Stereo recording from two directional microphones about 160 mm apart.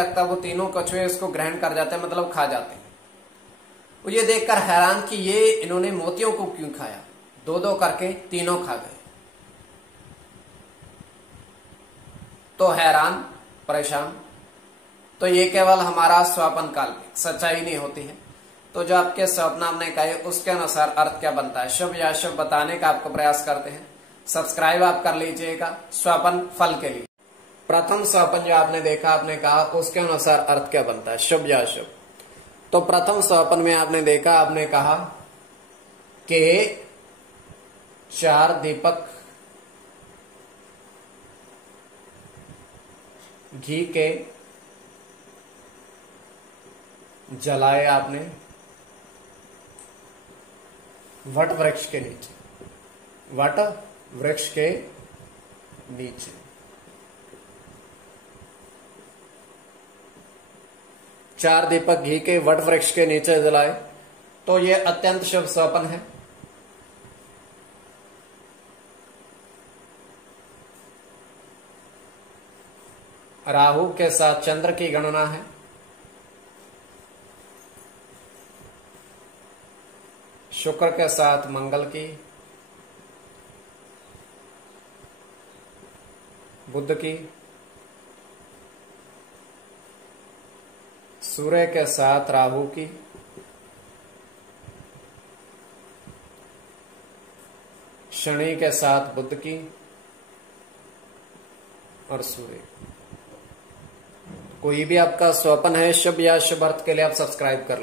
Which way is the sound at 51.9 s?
60° right (ahead or behind).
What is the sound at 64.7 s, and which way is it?
A man's voice, 65° right (ahead or behind).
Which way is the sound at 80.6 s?
65° right (ahead or behind).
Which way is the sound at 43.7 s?
65° right (ahead or behind).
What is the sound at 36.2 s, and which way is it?
Speech, 65° right (ahead or behind).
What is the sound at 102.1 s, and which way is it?
Speech, 65° right (ahead or behind).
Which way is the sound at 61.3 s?
60° right (ahead or behind).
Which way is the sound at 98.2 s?
65° right (ahead or behind).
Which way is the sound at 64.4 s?
65° right (ahead or behind).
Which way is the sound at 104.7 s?
60° right (ahead or behind).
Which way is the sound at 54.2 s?
60° right (ahead or behind).